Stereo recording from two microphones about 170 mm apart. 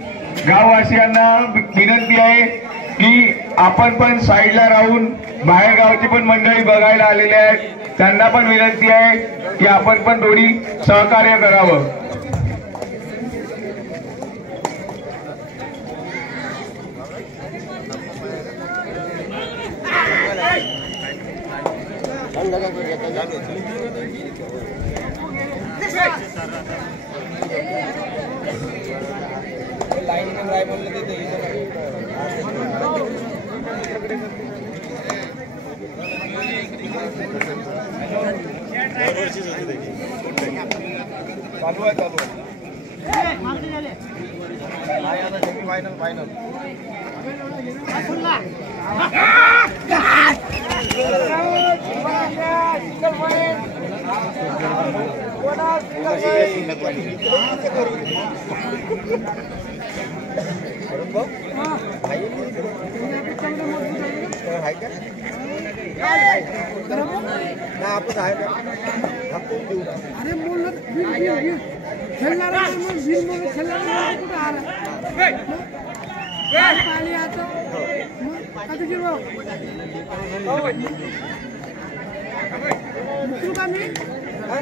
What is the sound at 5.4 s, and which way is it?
A man's voice, 45° left (ahead or behind).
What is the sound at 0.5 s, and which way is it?
A man's voice, 60° left (ahead or behind).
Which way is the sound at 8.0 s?
30° left (ahead or behind).